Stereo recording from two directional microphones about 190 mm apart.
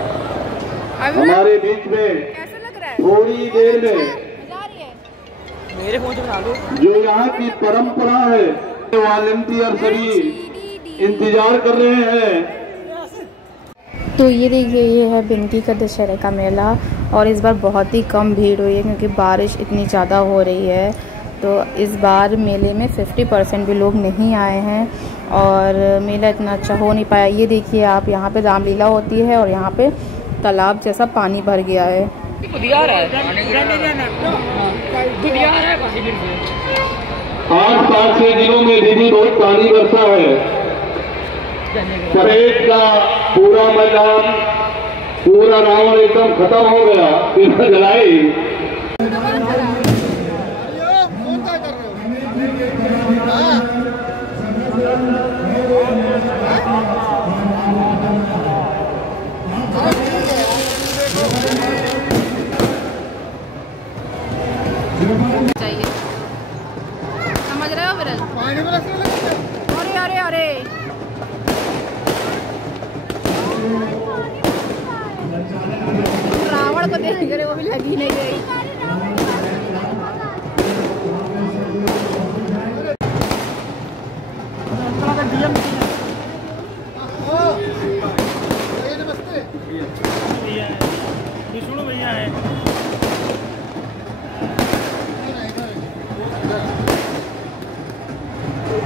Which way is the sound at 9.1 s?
15° right (ahead or behind).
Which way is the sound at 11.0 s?
40° right (ahead or behind).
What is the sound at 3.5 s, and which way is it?
Speech, 15° right (ahead or behind).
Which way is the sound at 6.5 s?
50° right (ahead or behind).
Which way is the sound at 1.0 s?
Centre (ahead or behind).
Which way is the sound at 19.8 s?
15° left (ahead or behind).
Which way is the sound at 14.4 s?
25° left (ahead or behind).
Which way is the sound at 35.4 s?
70° right (ahead or behind).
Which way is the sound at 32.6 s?
50° right (ahead or behind).